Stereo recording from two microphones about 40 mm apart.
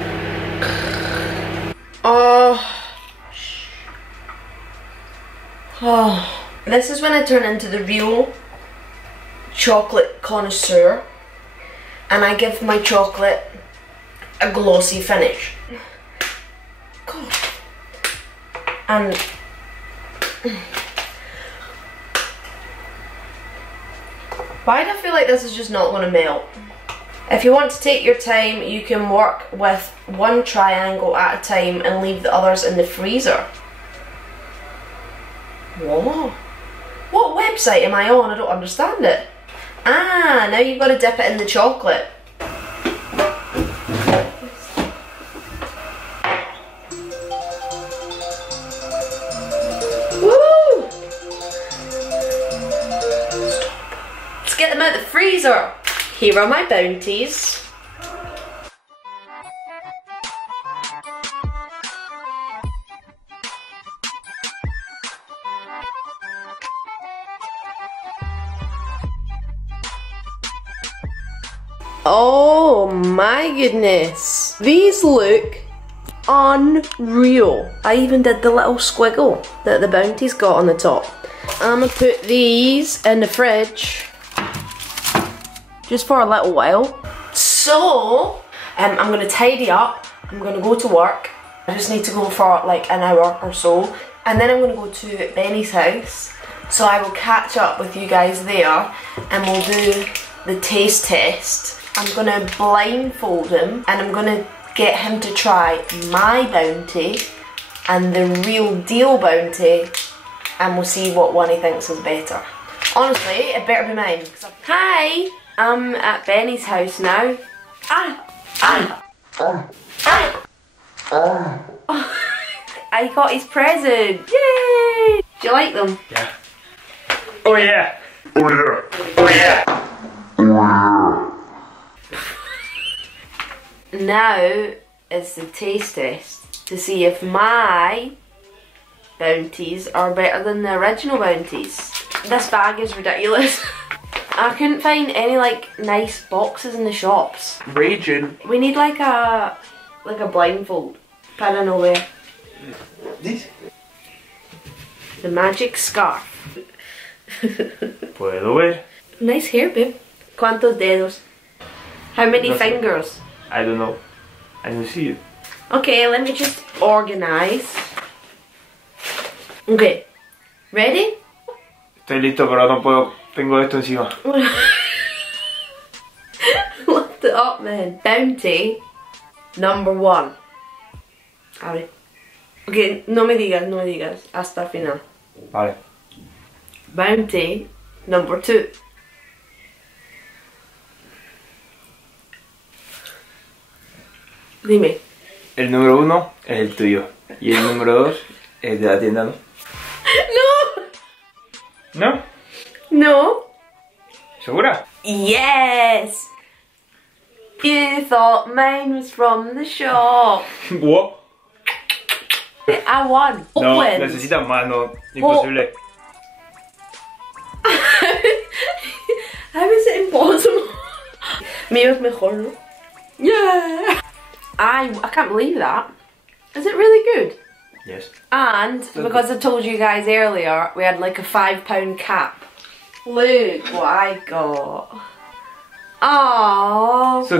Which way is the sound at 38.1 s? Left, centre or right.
Centre.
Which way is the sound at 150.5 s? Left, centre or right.
Centre.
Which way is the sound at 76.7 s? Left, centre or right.
Centre.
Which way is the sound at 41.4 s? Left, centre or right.
Left.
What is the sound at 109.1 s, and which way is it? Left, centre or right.
Speech, centre.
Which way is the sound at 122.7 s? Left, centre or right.
Centre.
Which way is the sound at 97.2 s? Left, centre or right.
Centre.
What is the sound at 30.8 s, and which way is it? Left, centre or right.
Speech, centre.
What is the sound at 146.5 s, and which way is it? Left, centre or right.
Speech, right.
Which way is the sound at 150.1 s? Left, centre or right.
Centre.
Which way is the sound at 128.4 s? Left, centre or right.
Centre.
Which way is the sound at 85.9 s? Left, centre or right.
Centre.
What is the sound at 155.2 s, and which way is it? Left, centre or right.
A woman's voice, centre.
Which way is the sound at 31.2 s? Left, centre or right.
Centre.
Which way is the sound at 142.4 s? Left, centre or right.
Centre.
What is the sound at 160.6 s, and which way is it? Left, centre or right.
Speech, centre.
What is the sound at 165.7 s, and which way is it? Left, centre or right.
A woman's voice, centre.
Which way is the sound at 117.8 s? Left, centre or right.
Centre.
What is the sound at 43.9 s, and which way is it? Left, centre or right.
Drawer open or close, centre.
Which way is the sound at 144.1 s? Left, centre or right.
Centre.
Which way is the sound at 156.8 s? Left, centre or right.
Left.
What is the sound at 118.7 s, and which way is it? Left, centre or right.
Speech, centre.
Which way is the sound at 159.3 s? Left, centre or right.
Left.